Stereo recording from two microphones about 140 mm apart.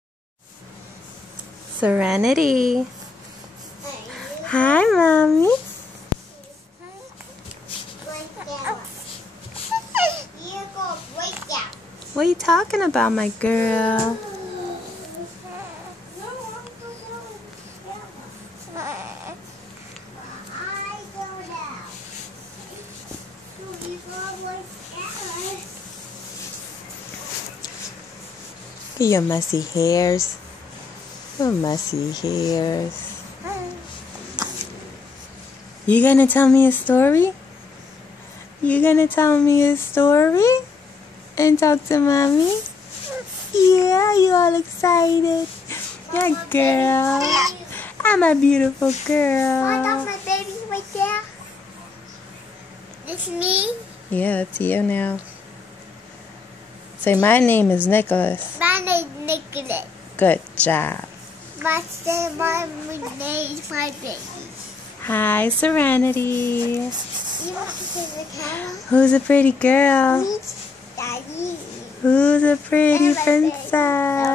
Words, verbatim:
Serenity. Hi, Mommy. What are you talking about, my girl? Look at your messy hairs. Your messy hairs. You gonna tell me a story? You gonna tell me a story? And talk to Mommy? Yeah, you all excited. Yeah, girl. I'm a beautiful girl. I got my baby right there. It's me? Yeah, it's you now. Say, my name is Nicholas. My name is Nicholas. Good job. My, my name is my baby. Hi, Serenity. You want to say the camera? Who's a pretty girl? Me. Daddy. Who's a pretty princess?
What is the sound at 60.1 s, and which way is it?
Speech, 10° left (ahead or behind).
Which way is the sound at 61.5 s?
15° right (ahead or behind).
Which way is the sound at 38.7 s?
10° left (ahead or behind).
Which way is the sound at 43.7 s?
20° left (ahead or behind).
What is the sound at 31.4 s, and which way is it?
Speech, 25° left (ahead or behind).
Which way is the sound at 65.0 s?
15° left (ahead or behind).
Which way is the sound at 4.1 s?
10° left (ahead or behind).